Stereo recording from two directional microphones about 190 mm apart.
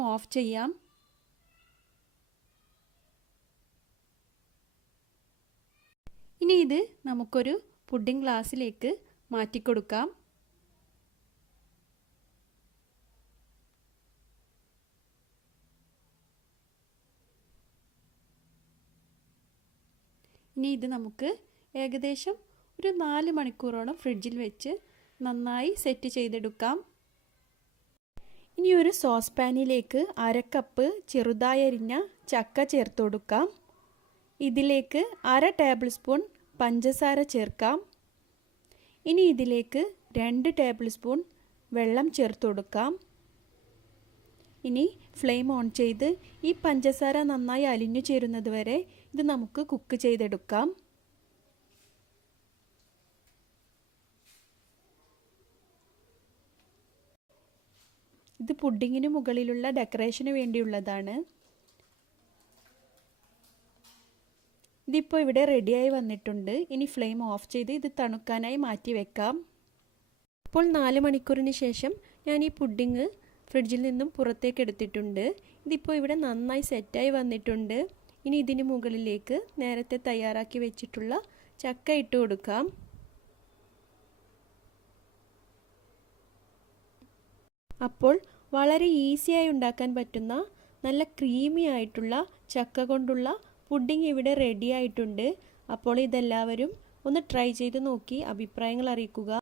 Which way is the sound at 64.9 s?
35° right (ahead or behind).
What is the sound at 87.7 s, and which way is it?
Speech, 40° right (ahead or behind).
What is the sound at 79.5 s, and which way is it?
Speech, 45° right (ahead or behind).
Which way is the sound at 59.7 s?
40° right (ahead or behind).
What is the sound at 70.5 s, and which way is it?
Speech, 50° right (ahead or behind).